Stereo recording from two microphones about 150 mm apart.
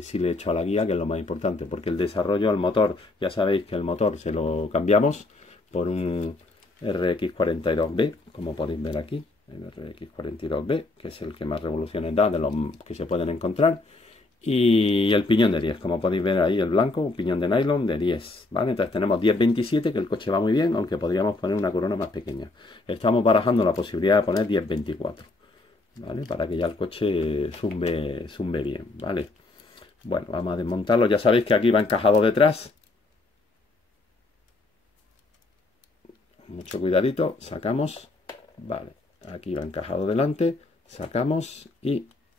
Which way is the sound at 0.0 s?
45° left (ahead or behind).